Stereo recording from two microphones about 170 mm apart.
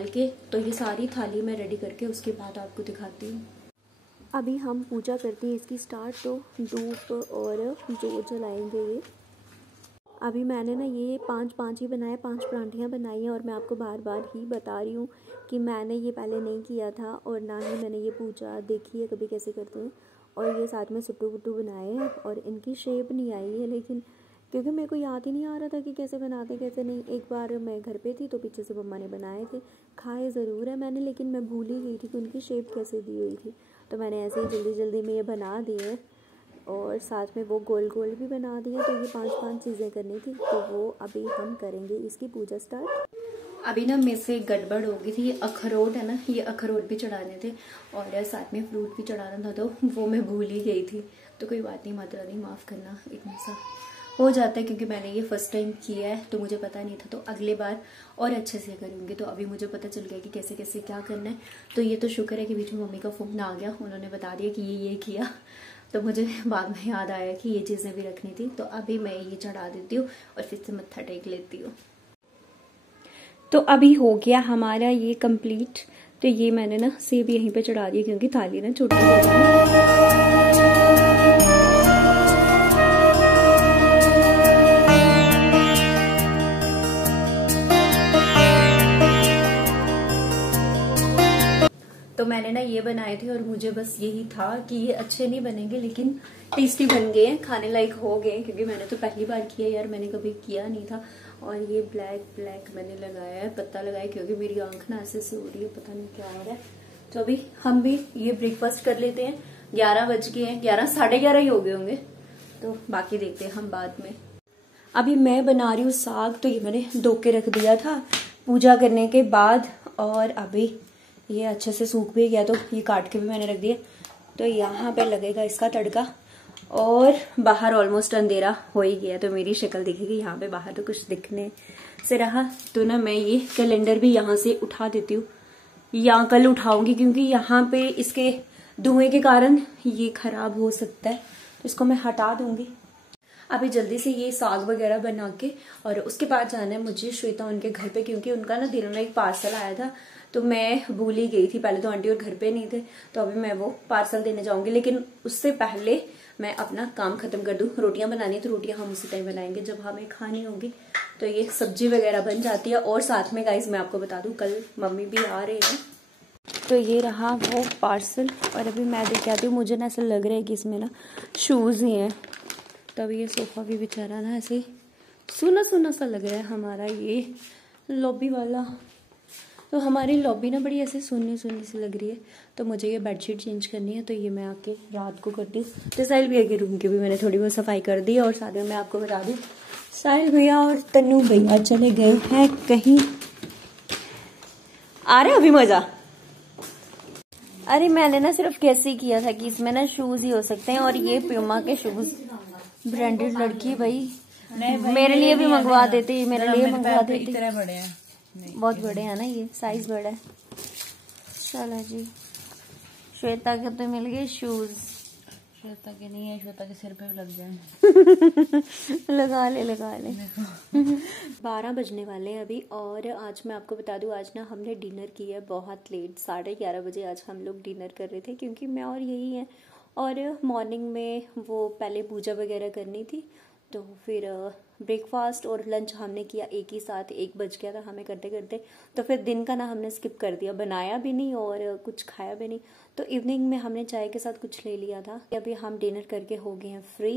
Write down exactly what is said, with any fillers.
के तो ये सारी थाली मैं रेडी करके उसके बाद आपको दिखाती हूँ। अभी हम पूजा करते हैं इसकी स्टार्ट, तो धूप और जोत जलाएंगे ये। अभी मैंने ना ये पांच पांच ही बनाए, पांच परांठियाँ बनाई हैं और मैं आपको बार बार ही बता रही हूँ कि मैंने ये पहले नहीं किया था और ना ही मैंने ये पूजा देखी है कभी कैसे करते हैं। और ये साथ में सुट्टू पुट्टू बनाए हैं और इनकी शेप नहीं आई है, लेकिन क्योंकि मेरे को याद ही नहीं आ रहा था कि कैसे बनाते कैसे नहीं। एक बार मैं घर पे थी तो पीछे से मम्मा ने बनाए थे, खाए ज़रूर है मैंने, लेकिन मैं भूल ही गई थी कि उनकी शेप कैसे दी हुई थी। तो मैंने ऐसे ही जल्दी जल्दी में ये बना दिए और साथ में वो गोल गोल भी बना दिए। तो ये पांच पांच चीज़ें करनी थी, तो वो अभी हम करेंगे इसकी पूजा स्टार्ट। अभी ना मेरे से गड़बड़ हो गई थी, ये अखरोट है ना, ये अखरोट भी चढ़ाने थे और साथ में फ्रूट भी चढ़ाना था, तो वो मैं भूल ही गई थी। तो कोई बात नहीं, मात्रा नहीं, माफ़ करना, इतना सा हो जाता है क्योंकि मैंने ये फर्स्ट टाइम किया है तो मुझे पता नहीं था, तो अगले बार और अच्छे से करूँगी। तो अभी मुझे पता चल गया कि कैसे कैसे क्या करना है। तो ये तो शुक्र है कि बीच में मम्मी का फ़ोन आ गया, उन्होंने बता दिया कि ये ये किया, तो मुझे बाद में याद आया कि ये चीज़ें भी रखनी थी। तो अभी मैं ये चढ़ा देती हूँ और फिर से मत्था टेक लेती हूँ। तो अभी हो गया हमारा ये कंप्लीट। तो ये मैंने ना सेब यहीं पे चढ़ा दिया क्योंकि थाली ना छोटी हो गई। तो मैंने ना ये बनाए थे और मुझे बस यही था कि ये अच्छे नहीं बनेंगे लेकिन टेस्टी बन गए, खाने लायक हो गए, क्योंकि मैंने तो पहली बार किया यार, मैंने कभी किया नहीं था। और ये ब्लैक ब्लैक मैंने लगाया है, पत्ता लगाया क्योंकि मेरी आंख ना ऐसे से हो रही है, पता नहीं क्या हो रहा है। तो अभी हम भी ये ब्रेकफास्ट कर लेते हैं। ग्यारह बज गए हैं, ग्यारह साढ़े ग्यारह ही हो गए होंगे, तो बाकी देखते हैं हम बाद में। अभी मैं बना रही हूँ साग, तो ये मैंने धो के रख दिया था पूजा करने के बाद, और अभी ये अच्छे से सूख भी गया तो ये काट के भी मैंने रख दिया। तो यहाँ पे लगेगा इसका तड़का, और बाहर ऑलमोस्ट अंधेरा हो ही गया तो मेरी शक्ल दिखेगी यहाँ पे, बाहर तो कुछ दिखने से रहा। तो ना मैं ये कैलेंडर भी यहाँ से उठा देती हूँ, या कल उठाऊंगी क्योंकि यहाँ पे इसके धुएं के कारण ये खराब हो सकता है, तो इसको मैं हटा दूंगी। अभी जल्दी से ये साग वगैरह बना के और उसके बाद जाना है मुझे श्वेता उनके घर पे, क्योंकि उनका ना दिनों में एक पार्सल आया था तो मैं भूल ही गई थी। पहले तो आंटी और घर पे नहीं थे, तो अभी मैं वो पार्सल देने जाऊंगी, लेकिन उससे पहले मैं अपना काम खत्म कर दूं। रोटियां बनानी है तो रोटियां हम उसी टाइम बनाएंगे जब हमें खानी होगी। तो ये सब्जी वगैरह बन जाती है। और साथ में गाइस मैं आपको बता दूं कल मम्मी भी आ रहे हैं। तो ये रहा वो पार्सल, और अभी मैं देख के आती हूँ। मुझे ना ऐसा लग रहा है कि इसमें ना शूज ही है, तब ये सोफा भी बेचारा ना ऐसे सुना सुना सा लग रहा है हमारा ये लॉबी वाला। तो हमारी लॉबी ना बड़ी ऐसे सुननी सुननी सी लग रही है, तो मुझे ये बेडशीट चेंज करनी है। तो ये मैं आके रात को करती हूँ। तो साहिल भैया के रूम की भी मैंने थोड़ी बहुत सफाई कर दी, और साथ में मैं आपको बता दूँ साहिल भैया और तन्नू भैया चले गए हैं कहीं। आ रहे अभी मजा। अरे मैंने ना सिर्फ कैसे किया था कि इसमें ना शूज ही हो सकते हैं, और ये प्यूमा के शूज ब्रांडेड लड़की भाई मेरे लिए भी मंगवा देती, मेरे लिए मंगवा देती। बड़े हैं, बहुत बड़े हैं ना, ये साइज बड़ा है। चलो जी, श्वेता के तो मिल गए शूज। श्वेता के नहीं है, श्वेता के सिर पे भी लग जाए। लगा ले लगा ले। बारह बजने वाले हैं अभी, और आज मैं आपको बता दूं आज ना हमने डिनर किया है बहुत लेट, साढ़े ग्यारह बजे आज हम लोग डिनर कर रहे थे, क्योंकि मैं और यही है। और मॉर्निंग में वो पहले पूजा वगैरह करनी थी, तो फिर ब्रेकफास्ट और लंच हमने किया एक ही साथ, एक बज गया था हमें करते करते। तो फिर दिन का ना हमने स्किप कर दिया, बनाया भी नहीं और कुछ खाया भी नहीं। तो इवनिंग में हमने चाय के साथ कुछ ले लिया था। अभी हम डिनर करके हो गए हैं फ्री।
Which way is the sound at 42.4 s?
15° right (ahead or behind).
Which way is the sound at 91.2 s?
Centre (ahead or behind).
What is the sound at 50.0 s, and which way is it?
A woman's voice, centre (ahead or behind).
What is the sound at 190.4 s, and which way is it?
A woman's voice, 15° right (ahead or behind).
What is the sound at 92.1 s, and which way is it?
A woman's voice, 10° left (ahead or behind).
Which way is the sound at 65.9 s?
5° left (ahead or behind).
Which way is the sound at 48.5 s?
Centre (ahead or behind).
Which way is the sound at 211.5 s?
5° right (ahead or behind).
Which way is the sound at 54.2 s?
Centre (ahead or behind).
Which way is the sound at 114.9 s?
Centre (ahead or behind).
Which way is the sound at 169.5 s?
Centre (ahead or behind).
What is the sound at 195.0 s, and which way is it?
A woman's voice, 5° right (ahead or behind).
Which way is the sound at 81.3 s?
Centre (ahead or behind).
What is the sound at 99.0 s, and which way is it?
Speech, centre (ahead or behind).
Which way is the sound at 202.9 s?
Centre (ahead or behind).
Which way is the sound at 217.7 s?
15° left (ahead or behind).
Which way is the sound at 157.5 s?
Centre (ahead or behind).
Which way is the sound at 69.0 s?
Centre (ahead or behind).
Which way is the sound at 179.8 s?
Centre (ahead or behind).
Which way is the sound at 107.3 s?
15° left (ahead or behind).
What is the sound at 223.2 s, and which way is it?
Speech, 5° right (ahead or behind).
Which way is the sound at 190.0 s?
25° right (ahead or behind).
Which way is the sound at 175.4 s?
10° right (ahead or behind).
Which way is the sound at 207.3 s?
60° left (ahead or behind).